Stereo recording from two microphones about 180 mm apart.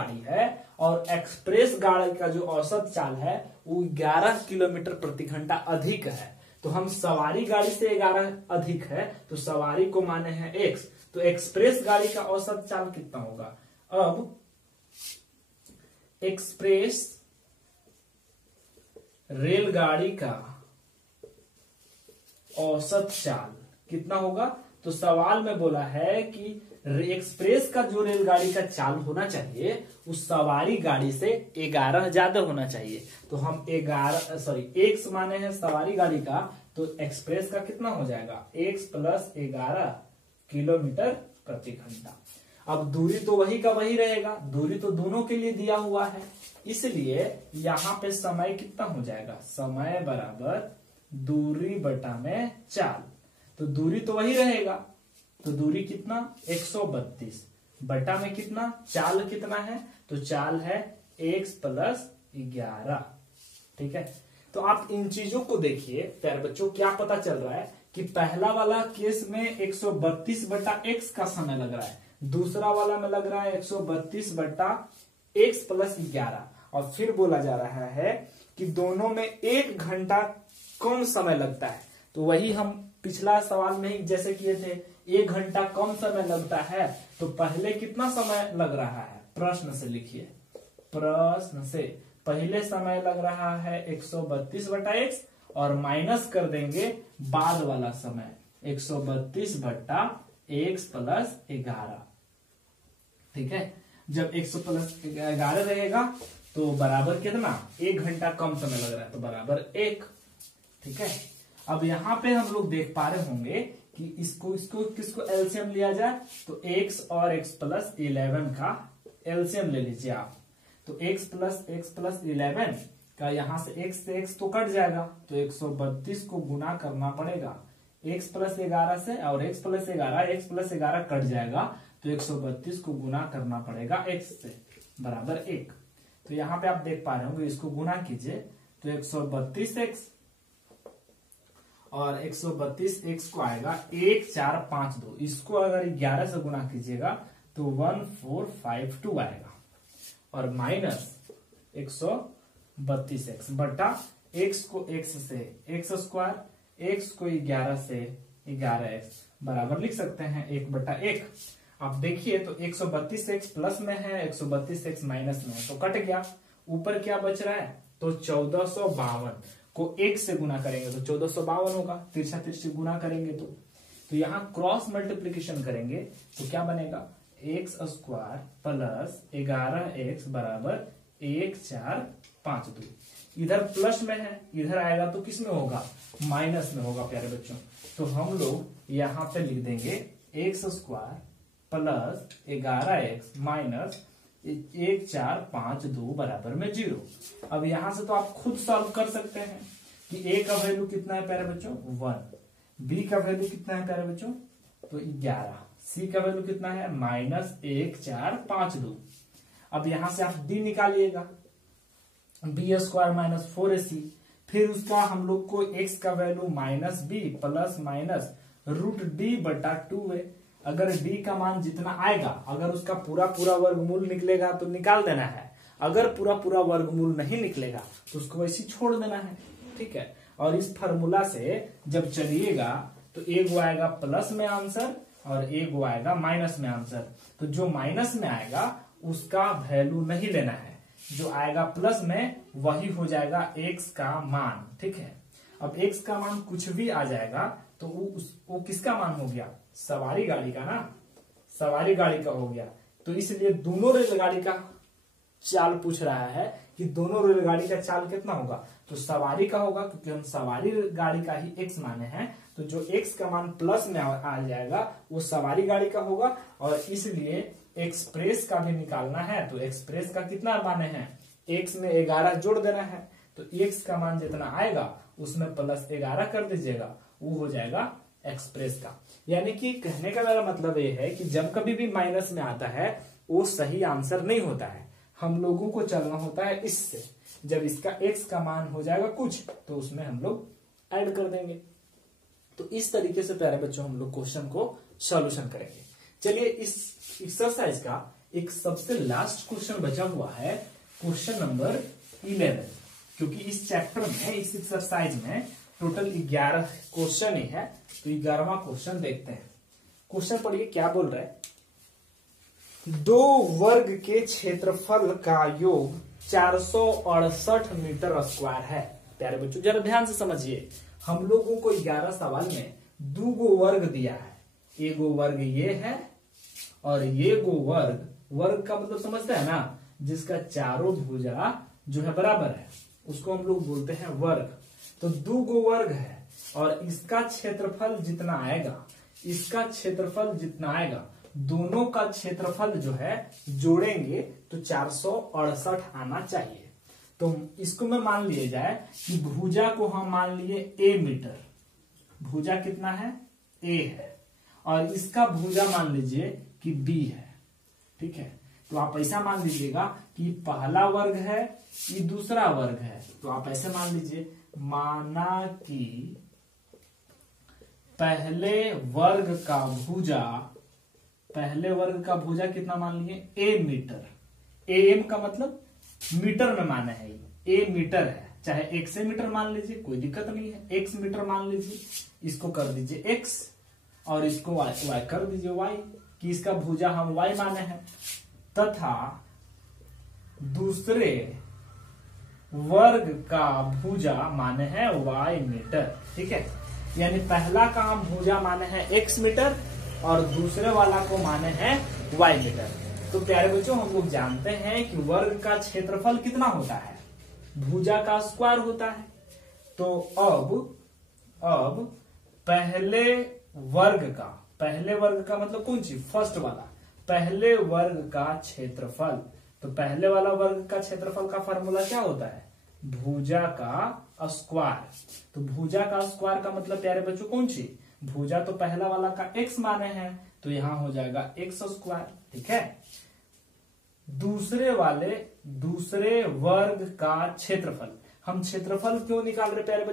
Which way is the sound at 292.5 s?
20° left (ahead or behind).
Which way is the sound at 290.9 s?
25° left (ahead or behind).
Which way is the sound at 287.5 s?
10° left (ahead or behind).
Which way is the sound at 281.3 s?
5° left (ahead or behind).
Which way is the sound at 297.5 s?
20° left (ahead or behind).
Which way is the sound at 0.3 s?
10° left (ahead or behind).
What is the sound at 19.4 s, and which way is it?
Speech, 5° left (ahead or behind).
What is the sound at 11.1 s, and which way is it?
Speech, centre (ahead or behind).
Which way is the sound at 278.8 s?
20° left (ahead or behind).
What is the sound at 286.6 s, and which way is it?
Speech, 20° left (ahead or behind).